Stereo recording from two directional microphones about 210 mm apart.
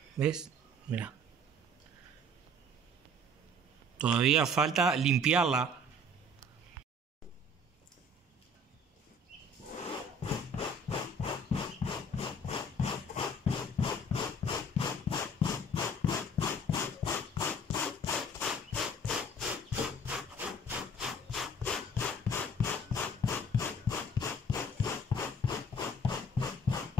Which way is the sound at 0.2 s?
5° right (ahead or behind).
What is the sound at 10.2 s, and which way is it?
Sawing, 30° left (ahead or behind).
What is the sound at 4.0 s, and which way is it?
Speech, 5° right (ahead or behind).